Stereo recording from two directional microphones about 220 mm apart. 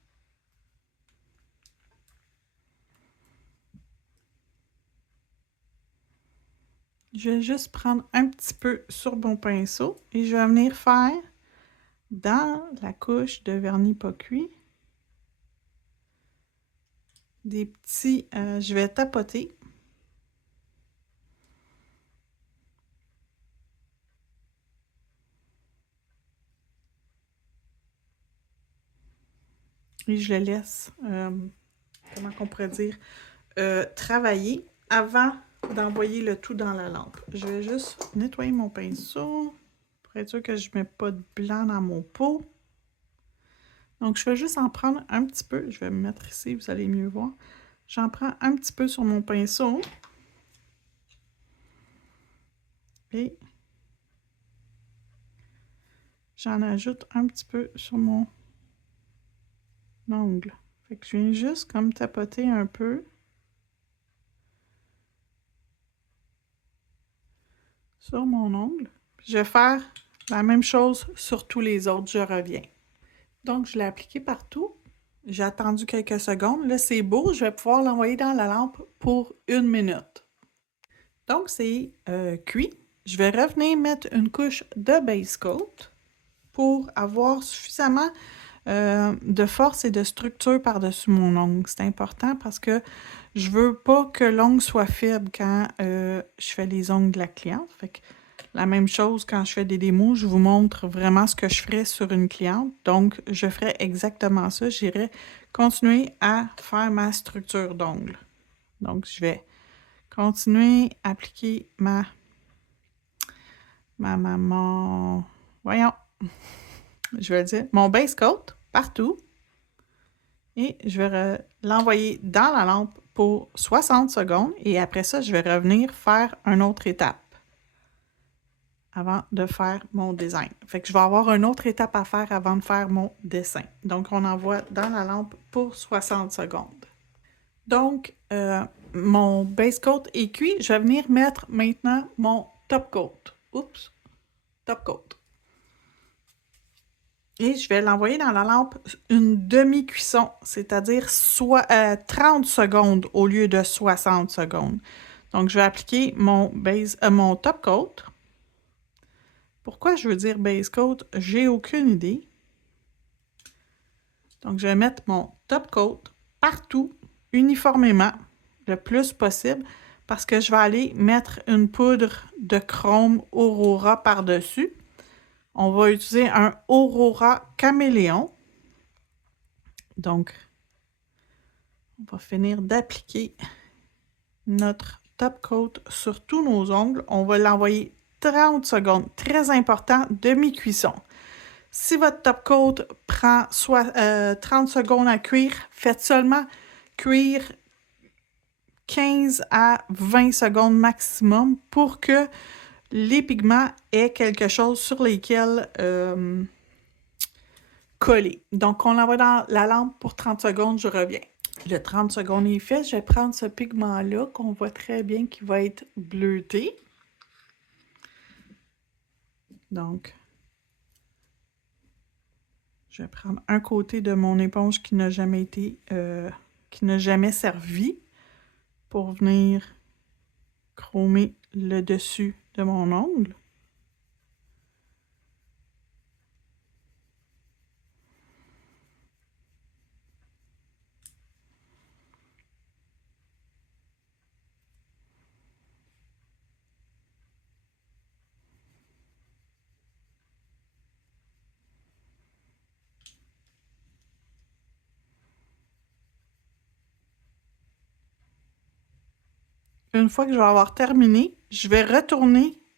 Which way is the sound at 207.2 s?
50° right (ahead or behind).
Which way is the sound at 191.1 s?
45° right (ahead or behind).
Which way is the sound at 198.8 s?
45° right (ahead or behind).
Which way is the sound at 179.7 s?
50° right (ahead or behind).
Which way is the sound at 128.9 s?
50° right (ahead or behind).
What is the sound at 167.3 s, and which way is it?
Speech, 50° right (ahead or behind).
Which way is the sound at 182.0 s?
50° right (ahead or behind).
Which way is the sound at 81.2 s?
50° right (ahead or behind).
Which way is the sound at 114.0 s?
45° right (ahead or behind).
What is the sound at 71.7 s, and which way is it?
Speech, 45° right (ahead or behind).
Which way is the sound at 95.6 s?
45° right (ahead or behind).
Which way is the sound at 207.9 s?
45° right (ahead or behind).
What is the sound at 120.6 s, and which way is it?
Speech, 50° right (ahead or behind).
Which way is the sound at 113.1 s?
45° right (ahead or behind).